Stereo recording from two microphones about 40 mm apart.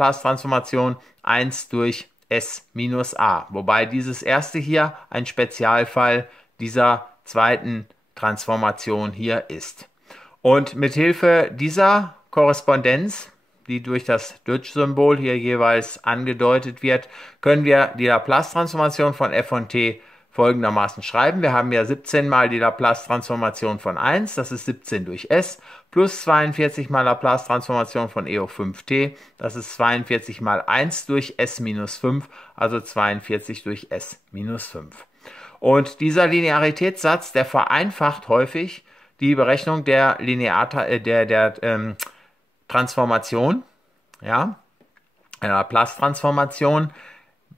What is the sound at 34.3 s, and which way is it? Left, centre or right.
Speech, left.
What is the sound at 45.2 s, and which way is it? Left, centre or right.
Computer keyboard, centre.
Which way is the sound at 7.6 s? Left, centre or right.
Centre.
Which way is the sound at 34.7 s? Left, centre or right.
Left.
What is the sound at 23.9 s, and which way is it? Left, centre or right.
Speech, centre.